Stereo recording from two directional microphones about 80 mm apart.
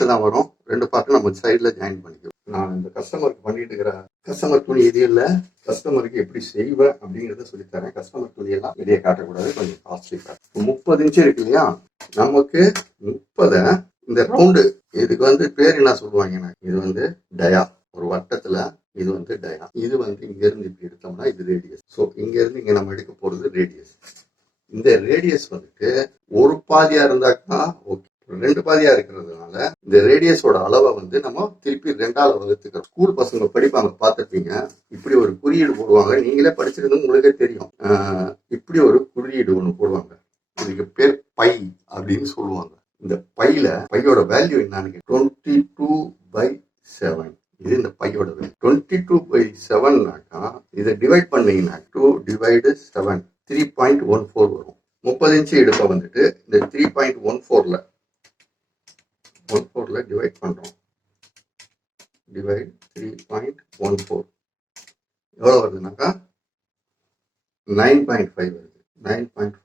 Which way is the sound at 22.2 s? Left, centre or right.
Left.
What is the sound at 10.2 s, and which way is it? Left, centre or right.
Speech, left.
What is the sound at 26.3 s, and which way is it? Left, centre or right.
Speech, left.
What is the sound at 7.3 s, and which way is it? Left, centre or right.
Speech, left.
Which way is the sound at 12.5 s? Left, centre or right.
Centre.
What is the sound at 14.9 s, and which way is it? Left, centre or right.
A man's voice, centre.